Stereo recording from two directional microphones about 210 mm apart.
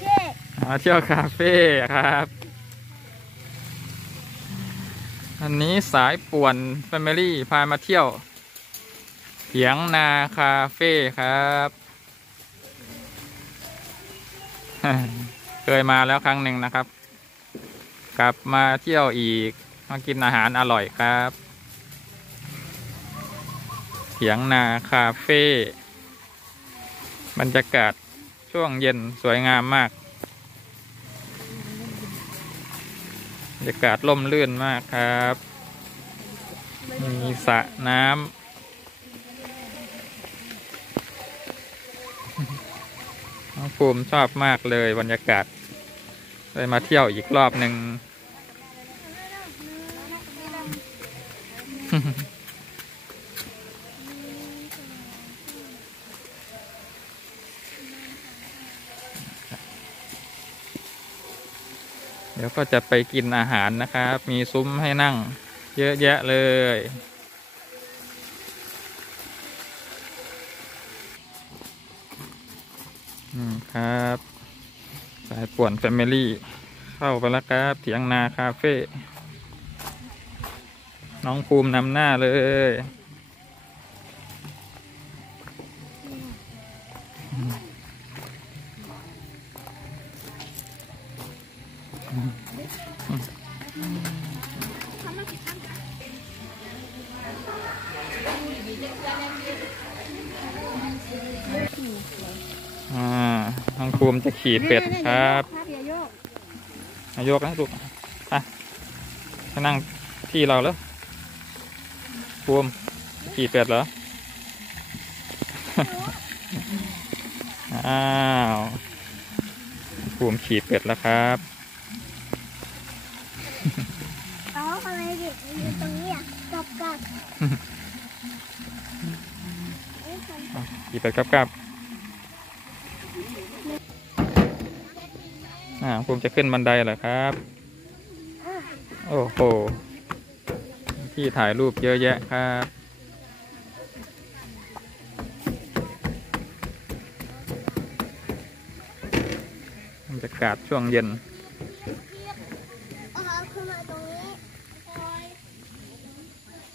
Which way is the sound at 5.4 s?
Centre (ahead or behind).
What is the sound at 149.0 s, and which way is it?
Boat, 35° left (ahead or behind).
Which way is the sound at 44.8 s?
Centre (ahead or behind).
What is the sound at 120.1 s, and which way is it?
Speech, centre (ahead or behind).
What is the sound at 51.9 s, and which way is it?
A man's voice, centre (ahead or behind).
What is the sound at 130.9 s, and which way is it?
Speech, centre (ahead or behind).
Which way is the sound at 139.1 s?
5° right (ahead or behind).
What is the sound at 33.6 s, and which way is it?
Speech, centre (ahead or behind).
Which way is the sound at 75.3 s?
Centre (ahead or behind).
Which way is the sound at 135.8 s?
5° right (ahead or behind).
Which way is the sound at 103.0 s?
5° right (ahead or behind).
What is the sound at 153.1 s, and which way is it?
Child singing, 30° left (ahead or behind).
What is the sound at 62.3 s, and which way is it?
A man's voice, centre (ahead or behind).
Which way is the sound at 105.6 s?
35° left (ahead or behind).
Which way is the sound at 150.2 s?
5° right (ahead or behind).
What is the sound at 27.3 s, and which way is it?
Speech, centre (ahead or behind).